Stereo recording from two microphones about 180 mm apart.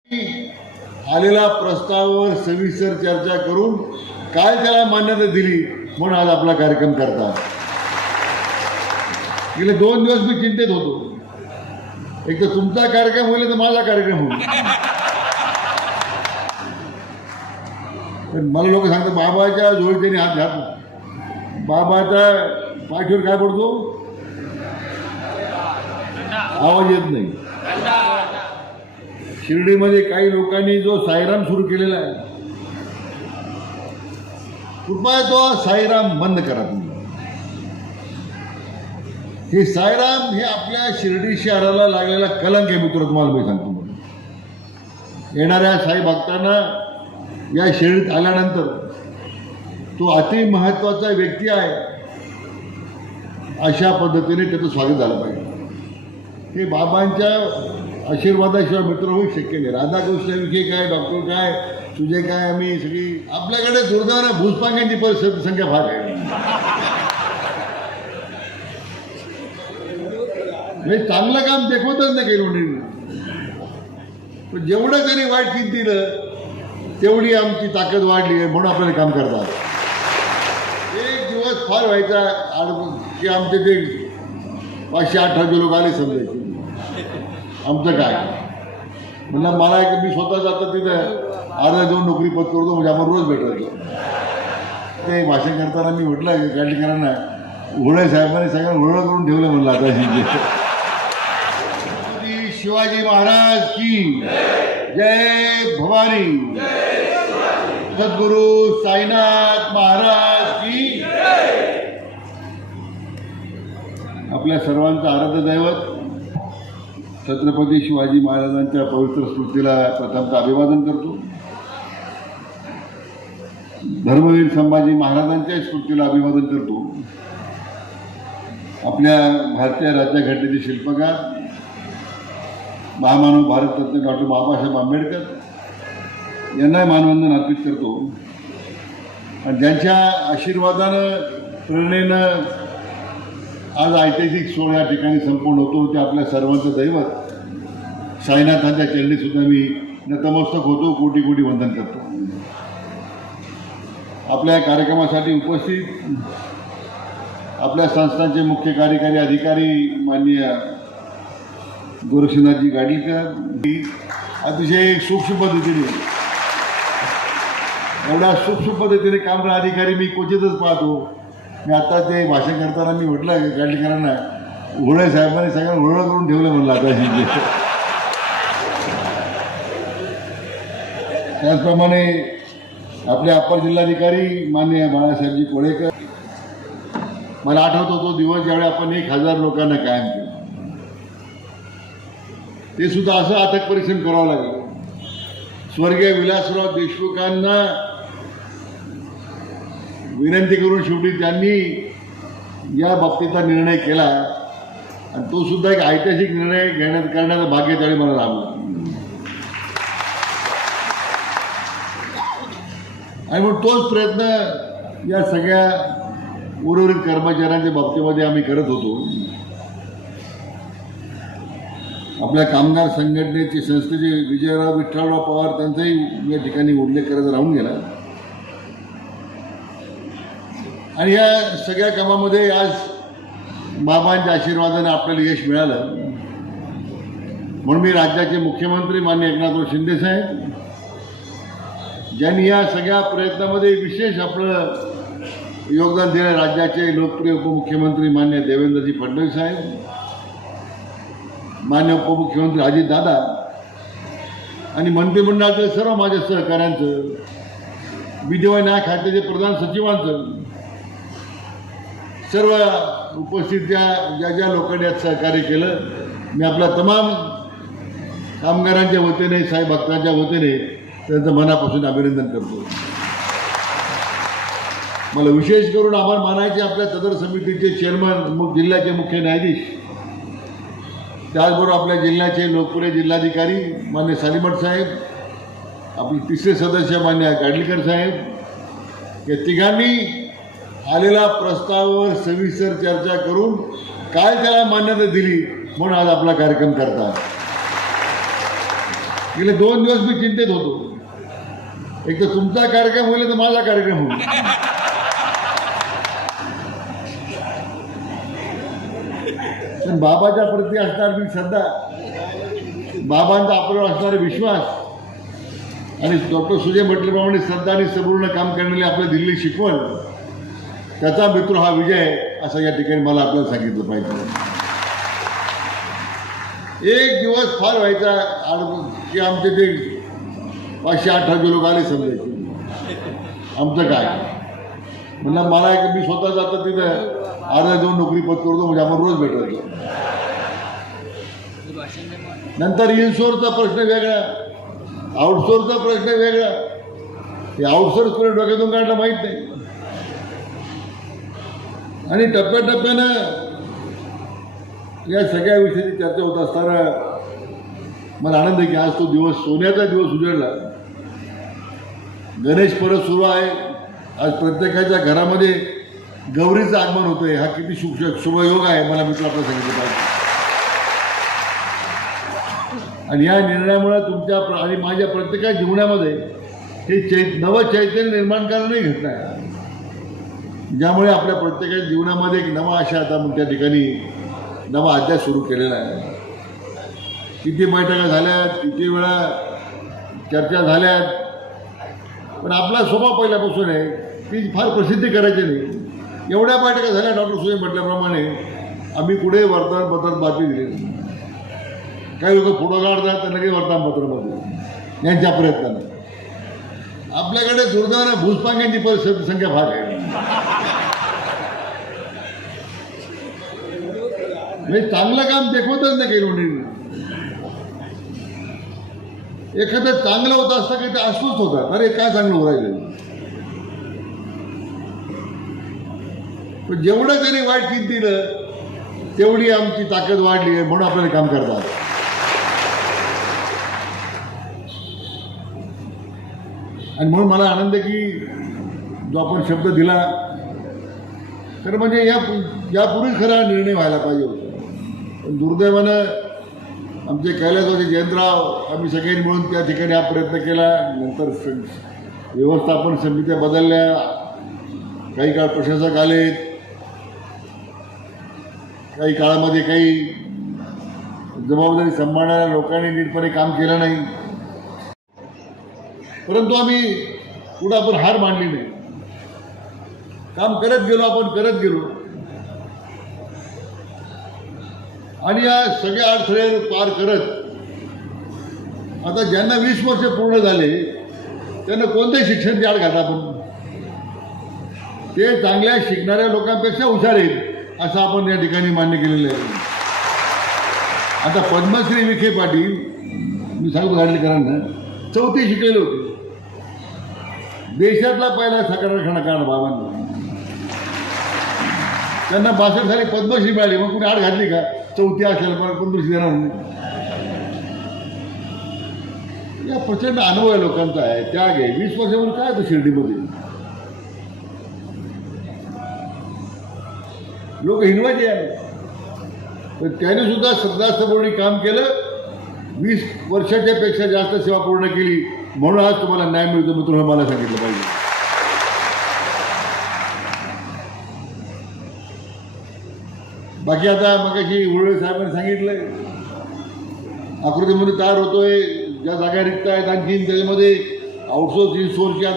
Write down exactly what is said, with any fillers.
आलेला प्रस्तावावर सविस्तर चर्चा करून काय त्याला मान्यता दिली म्हणून आज आपला कार्यक्रम करतात. गेले दोन दिवस मी चिंतेत होतो, एक तर तुमचा कार्यक्रम होईल तर माझा कार्यक्रम होईल. पण मला लोक सांगतात बाबाच्या जोडीने हात घातला, बाबाच्या पाठीवर काय पडतो आवाज येत नाही. शिर्डीमध्ये काही लोकांनी जो साईराम सुरू केलेला आहे, कृपया तो साईराम बंद करा तुम्ही. हे साईराम हे आपल्या शिर्डी शहराला लागलेला कलंक आहे मित्र. तुम्हाला मी सांगतो, येणाऱ्या साई भक्तांना या शिर्डीत आल्यानंतर तो अति महत्त्वाचा व्यक्ती आहे अशा पद्धतीने त्याचं स्वागत झालं पाहिजे. हे बाबांच्या आशीर्वादाशिवाय मित्र होऊ शक्य नाही. राधाकृष्णाविषयी काय, डॉक्टर काय, तुझे काय, आम्ही सगळी आपल्याकडे दुर्दैवाने भूसपांग्यांची पण संख्या फार आहे. म्हणजे चांगलं काम दाखवतच नाही काही मंडळी. पण जेवढं तरी वाईट चिंतीलं तेवढी आमची ताकद वाढली आहे म्हणून आपल्याला काम करतात. एक दिवस फार व्हायचा की आमचे ते पाचशे अठराशे लोक आले समजायचे, आमचं काय म्हणलं. मला एक मी स्वतः जातं तिथं अर्धा दोन नोकरी पद करतो म्हणजे आपण रोज भेटायचो. ते भाषण करताना मी म्हटलं गाडीकरांना, घोडे साहेबांनी सगळ्यांना घोडं करून ठेवलं म्हणलं आता. शिवाजी महाराज की जय भवानी. सद्गुरु साईनाथ महाराज की. आपल्या सर्वांचं आराध्य दैवत छत्रपती शिवाजी महाराजांच्या पवित्र स्मृतीला प्रथमतः अभिवादन करतो. धर्मवीर संभाजी महाराजांच्या स्मृतीला अभिवादन करतो. आपल्या भारतीय राज्यघटनेचे शिल्पकार महामानव भारतरत्न डॉक्टर बाबासाहेब आंबेडकर यांना मानवंदन अर्पित करतो. आणि ज्यांच्या आशीर्वादानं प्रेरणेनं आज ऐतिहासिक सोहळा या ठिकाणी संपूर्ण होतो ते आपल्या सर्वांचं दैवत साईनाथांच्या चरणीसुद्धा मी नतमस्तक होतो, कोटी कोटी वंदन करतो. आपल्या कार्यक्रमासाठी उपस्थित आपल्या संस्थांचे मुख्य कार्यकारी अधिकारी माननीय गोरक्षनाथजी गाडीकर अतिशय सूक्ष्म पद्धतीने, एवढ्या सूक्ष्म पद्धतीने काम करणारे अधिकारी मी क्वचितच पाहतो. मी आता ते भाषण करताना मी म्हटलं गाडीकरांना, घोडे साहेबांनी सगळ्यांना घोडं करून ठेवलं म्हणलं आता. त्याचप्रमाणे आपले अप्पर जिल्हाधिकारी माननीय बाळासाहेबजी कोळेकर, मला आठवतो तो दिवस ज्यावेळी आपण एक हजार लोकांना कायम केलं. ते सुद्धा असं अथक परिश्रम करावं लागलं. स्वर्गीय विलासराव देशमुखांना विनंती करून शेवटी त्यांनी या बाबतीचा निर्णय केला आणि तो सुद्धा एक ऐतिहासिक निर्णय घेण्यात करण्याचं भाग्य त्यावेळी मला लाभलं. आणि मग तोच प्रयत्न या सगळ्या उर्वरित कर्मचाऱ्यांच्या बाबतीमध्ये आम्ही करत होतो. आपल्या कामगार संघटनेचे संस्थेचे विजयराव विठ्ठलराव पवार त्यांचाही या ठिकाणी उल्लेख करायचा राहून गेला. आणि या सगळ्या कामामध्ये आज बाबांच्या आशीर्वादाने आपल्याला यश मिळालं म्हणून मी राज्याचे मुख्यमंत्री माननीय एकनाथराव शिंदे साहेब ज्यांनी या सगळ्या प्रयत्नामध्ये विशेष आपलं योगदान दिलं, राज्याचे लोकप्रिय उपमुख्यमंत्री माननीय देवेंद्रजी फडणवीस साहेब, मान्य उपमुख्यमंत्री अजितदादा आणि मंत्रिमंडळातील सर्व माझ्या सहकाऱ्यांचं, विधिवान न्याय खात्याचे प्रधान सचिवांचं, सर्व उपस्थित ज्या ज्या ज्या लोकांनी यात सहकार्य केलं, मी आपल्या तमाम कामगारांच्या वतीने, साई भक्तांच्या वतीने त्यांचं मनापासून अभिनंदन करतो. मला विशेष करून आभार मानायचे आपल्या सदर समितीचे चेअरमन, मग जिल्ह्याचे मुख्य न्यायाधीश, त्याचबरोबर आपल्या जिल्ह्याचे लोकप्रिय जिल्हाधिकारी मान्य सालीमठ साहेब, आपले तिसरे सदस्य मान्य गाडलीकर साहेब या तिघांनी आलेला प्रस्तावावर सविस्तर चर्चा करून काय त्याला मान्यता दिली म्हणून आज आपला कार्यक्रम करतात. गेले दोन दिवस मी चिंतेत होतो, एक तर तुमचा कार्यक्रम होईल तर माझा कार्यक्रम होईल. पण बाबाच्या प्रती असणारी श्रद्धा, बाबांचा आपल्यावर असणारा विश्वास आणि डॉक्टर सुजय म्हटल्याप्रमाणे श्रद्धा आणि सबुरीनं काम करण्याची आपल्या दिलेली शिकवण, त्याचा मित्र हा विजय असं या ठिकाणी मला आपल्याला सांगितलं पाहिजे. एक दिवस फार व्हायचा की आमचे ते पाचशे आठ हजार लोक आले समजायचे, आमचं काय म्हणलं. मला एक मी स्वतः जातं तिथं अर्धा जाऊन नोकरी पत्करतो म्हणजे आपण रोज भेटायचो. नंतर इनसोर्सचा प्रश्न वेगळा, आउटसोर्सचा प्रश्न वेगळा. हे आउटसोर्स कोणी डोक्यातून काढलं माहीत नाही. आणि टप्प्याटप्प्यानं या सगळ्या विषयाची चर्चा होत असताना मला आनंद आहे की आज तो दिवस, सोन्याचा दिवस उजळला. गणेश परत सुरू आहे. आज प्रत्येकाच्या घरामध्ये गौरीचं आगमन होतं आहे. हा किती शुभ शुभयोग आहे मला मित्र आपल्याला सांगितलं पाहिजे. आणि या निर्णयामुळे तुमच्या आणि माझ्या प्रत्येकाच्या जीवनामध्ये हे चै नवं चैतन्य निर्माण करणारी घटना आहे, ज्यामुळे आपल्या प्रत्येकाच्या जीवनामध्ये एक नवा आशा आता त्या ठिकाणी नवा अध्याय सुरू केलेला आहे. किती बैठका झाल्यात, किती वेळा चर्चा झाल्यात, पण आपला स्वभाव पहिल्यापासून आहे की फार प्रसिद्धी करायची नाही. एवढ्या बैठका झाल्या डॉक्टर सुजय म्हटल्याप्रमाणे आम्ही पुढे वर्तमानपत्रात बातमी दिली. काही लोक फोटो काढतात त्यांना काही वर्तमानपत्रामध्ये यांच्या प्रयत्नानं. आपल्याकडे दुर्दैवानं भूसपांग्यांची परिस्थिती संख्या फार आहे. म्हणजे चांगलं काम दाखवतच नाही काही मंडळी. एखादं चांगलं होत असतं की ते अस्वस्थ होतात, अरे काय चांगलं होत राहिलं. पण जेवढं त्यांनी वाईट चिंतिलं तेवढी आमची ताकद वाढली आहे म्हणून आपल्याला काम करतात. आणि म्हणून मला आनंद आहे की जो आपण शब्द दिला तर म्हणजे या यापूर्वी खरा निर्णय व्हायला पाहिजे होता. पण दुर्दैवानं आमचे कैलासवासी जयंतराव आम्ही सगळ्यांनी मिळून त्या ठिकाणी हा प्रयत्न केला. नंतर व्यवस्थापन समित्या बदलल्या, काही काळ प्रशासक आले, काही काळामध्ये काही जबाबदारी सांभाळणाऱ्या लोकांनी नीटपणे काम केलं नाही. परंतु आम्ही पुढं आपण हार मानली नाही, काम करत गेलो, आपण करत गेलो. आणि या सगळ्या अडथळे पार करत आता ज्यांना वीस वर्ष पूर्ण झाले त्यांना कोणत्याही शिक्षणाची आड घालता आपण. ते चांगल्या शिकणाऱ्या लोकांपेक्षा हुशार आहेत असं आपण या ठिकाणी मान्य केलेलं आहे. आता पद्मश्री विखे पाटील, मी सांगतो गाडलीकरांना, चौथी शिकलेले होते. देशातला पहिला साखर कारखाना बाबांना, त्यांना बासष्ट साली पद्मश्री मिळाली. मग कुणी आड घातली का? चौथी असेल पण पद्मश्री देणार नाही. या प्रचंड अनुभव आहे लोकांचा आहे, त्याग आहे. वीस वर्षापूर्वी काय होतं शिर्डीमध्ये, लोक हिंडवायचे आहे. तर त्याने सुद्धा श्रद्धास्थपूर्णी काम केलं, वीस वर्षाच्या पेक्षा जास्त सेवा पूर्ण केली. म्हणून आज तुम्हाला न्याय मिळतो मित्र, मला सांगितलं पाहिजे. बाकी आता मगाशी उर्ळे साहेबांनी सांगितलंय आकृतीमध्ये तयार होतोय, ज्या जागा रिक्त आहेत आणखीन त्याच्यामध्ये आउटसोर्स इनसोर्सच्या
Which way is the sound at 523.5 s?
45° right (ahead or behind).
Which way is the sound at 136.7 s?
45° right (ahead or behind).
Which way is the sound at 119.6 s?
50° right (ahead or behind).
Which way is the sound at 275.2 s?
40° right (ahead or behind).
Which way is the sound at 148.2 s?
50° right (ahead or behind).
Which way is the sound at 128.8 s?
40° right (ahead or behind).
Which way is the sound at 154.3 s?
50° right (ahead or behind).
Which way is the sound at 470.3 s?
40° right (ahead or behind).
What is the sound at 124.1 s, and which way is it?
A man's voice, 50° right (ahead or behind).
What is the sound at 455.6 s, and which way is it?
Speech, 50° right (ahead or behind).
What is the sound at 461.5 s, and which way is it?
Speech, 50° right (ahead or behind).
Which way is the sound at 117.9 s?
45° right (ahead or behind).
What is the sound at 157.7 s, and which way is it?
A man's voice, 50° right (ahead or behind).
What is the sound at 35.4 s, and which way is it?
A man's voice, 40° right (ahead or behind).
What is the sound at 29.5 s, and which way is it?
A man's voice, 40° right (ahead or behind).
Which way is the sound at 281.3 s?
40° right (ahead or behind).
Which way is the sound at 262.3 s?
40° right (ahead or behind).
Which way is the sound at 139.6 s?
50° right (ahead or behind).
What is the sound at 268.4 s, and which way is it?
A man's voice, 50° right (ahead or behind).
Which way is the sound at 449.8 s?
45° right (ahead or behind).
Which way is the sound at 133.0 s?
45° right (ahead or behind).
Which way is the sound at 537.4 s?
40° right (ahead or behind).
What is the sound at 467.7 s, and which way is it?
A man's voice, 40° right (ahead or behind).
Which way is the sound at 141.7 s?
50° right (ahead or behind).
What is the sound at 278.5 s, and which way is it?
A man's voice, 45° right (ahead or behind).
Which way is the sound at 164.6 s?
50° right (ahead or behind).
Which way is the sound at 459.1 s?
45° right (ahead or behind).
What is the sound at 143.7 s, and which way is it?
A man's voice, 45° right (ahead or behind).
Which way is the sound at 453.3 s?
45° right (ahead or behind).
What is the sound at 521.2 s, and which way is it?
A man's voice, 40° right (ahead or behind).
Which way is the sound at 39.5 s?
40° right (ahead or behind).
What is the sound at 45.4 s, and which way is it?
Speech, 45° right (ahead or behind).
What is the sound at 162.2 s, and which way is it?
A man's voice, 50° right (ahead or behind).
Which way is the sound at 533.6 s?
45° right (ahead or behind).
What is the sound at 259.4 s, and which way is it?
A man's voice, 45° right (ahead or behind).